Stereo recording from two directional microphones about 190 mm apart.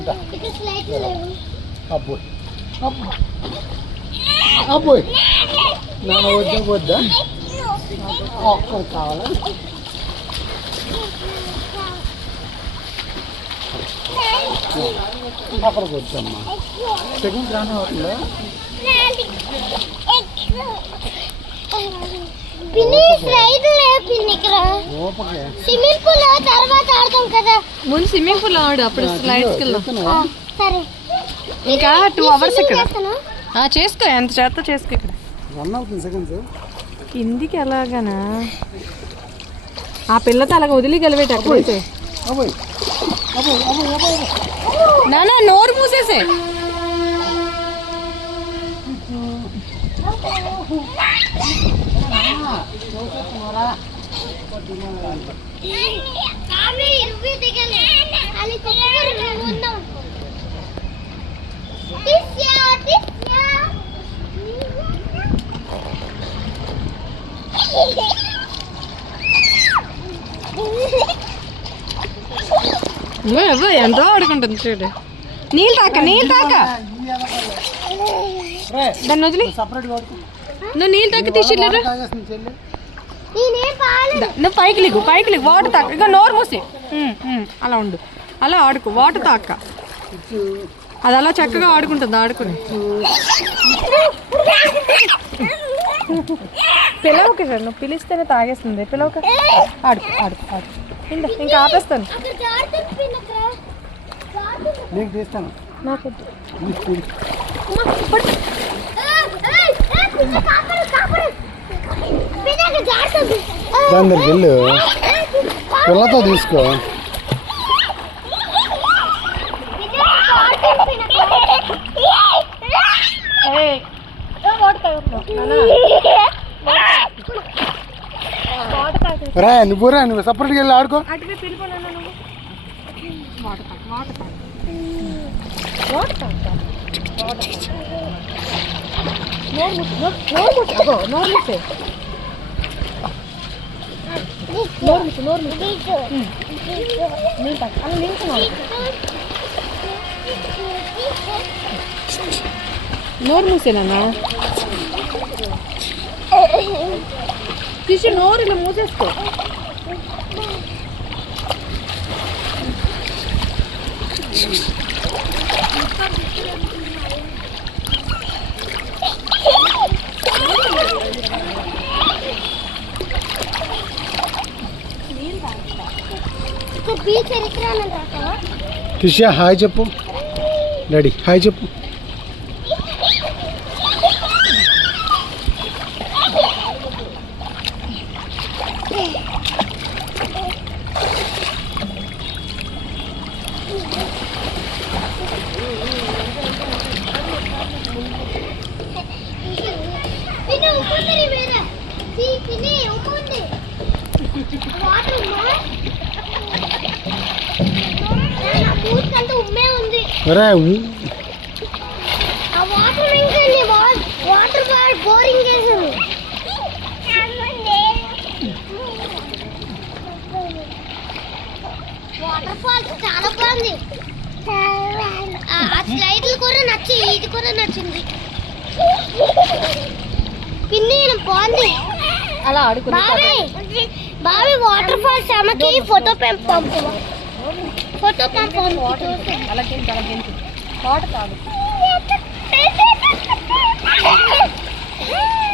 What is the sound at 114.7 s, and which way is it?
Splash, 20° left (ahead or behind).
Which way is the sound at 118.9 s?
15° left (ahead or behind).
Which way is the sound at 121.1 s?
15° left (ahead or behind).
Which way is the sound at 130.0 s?
5° left (ahead or behind).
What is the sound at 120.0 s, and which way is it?
Children playing, 10° left (ahead or behind).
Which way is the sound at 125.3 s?
35° left (ahead or behind).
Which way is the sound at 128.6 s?
20° left (ahead or behind).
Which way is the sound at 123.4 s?
15° left (ahead or behind).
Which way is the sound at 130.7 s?
20° left (ahead or behind).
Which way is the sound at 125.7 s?
15° left (ahead or behind).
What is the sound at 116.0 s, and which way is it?
Speech, 25° left (ahead or behind).